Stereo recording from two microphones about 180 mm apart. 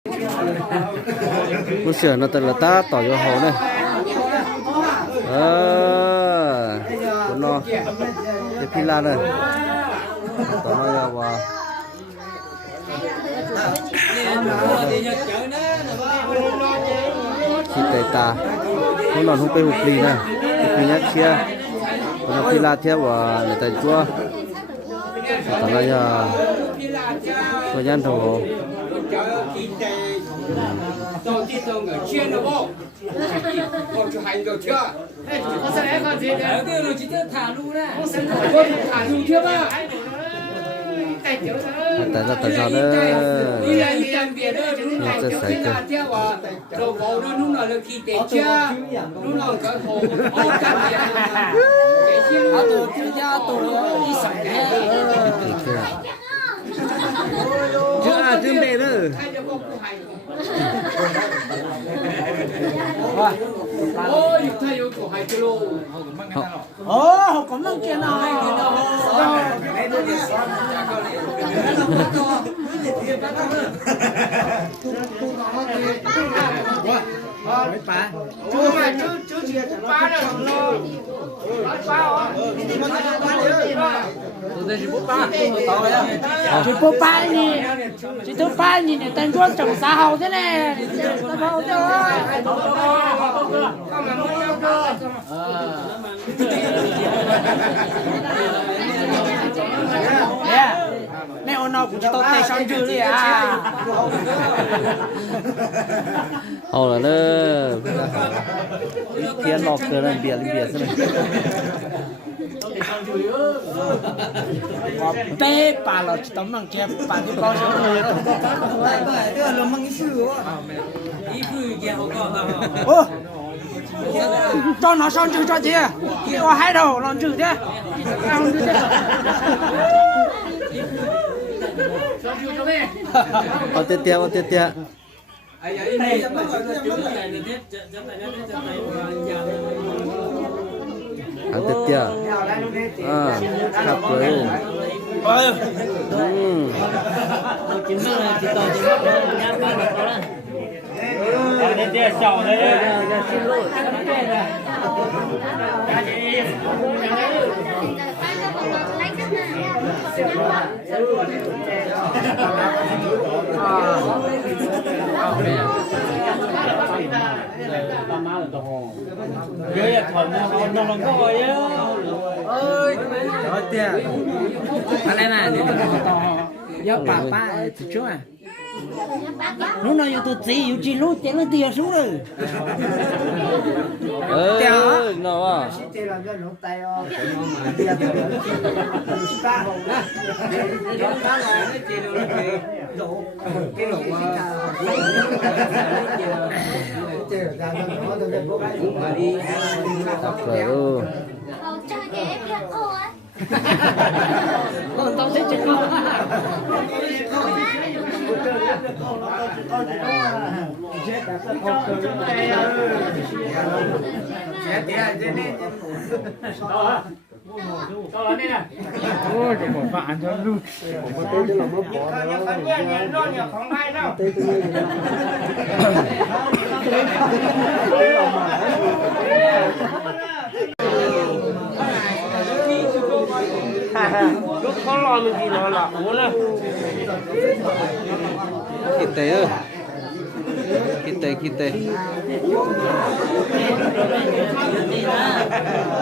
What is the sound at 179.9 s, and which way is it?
A woman's voice, 45° left (ahead or behind).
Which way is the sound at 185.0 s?
25° left (ahead or behind).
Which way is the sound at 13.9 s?
60° left (ahead or behind).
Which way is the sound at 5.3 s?
20° left (ahead or behind).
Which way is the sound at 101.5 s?
15° left (ahead or behind).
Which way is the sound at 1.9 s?
20° left (ahead or behind).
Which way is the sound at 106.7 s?
25° left (ahead or behind).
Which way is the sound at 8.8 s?
15° left (ahead or behind).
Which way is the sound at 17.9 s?
20° left (ahead or behind).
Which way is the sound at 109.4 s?
15° left (ahead or behind).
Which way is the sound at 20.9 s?
20° left (ahead or behind).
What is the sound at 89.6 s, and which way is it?
A woman's voice, centre (ahead or behind).